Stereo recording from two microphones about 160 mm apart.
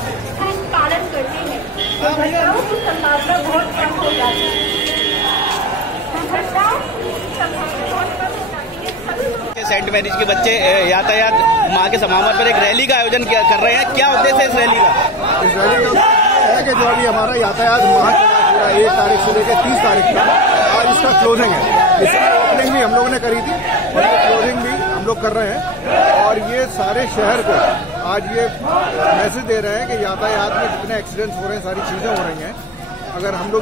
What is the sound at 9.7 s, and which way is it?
Speech, 90° left.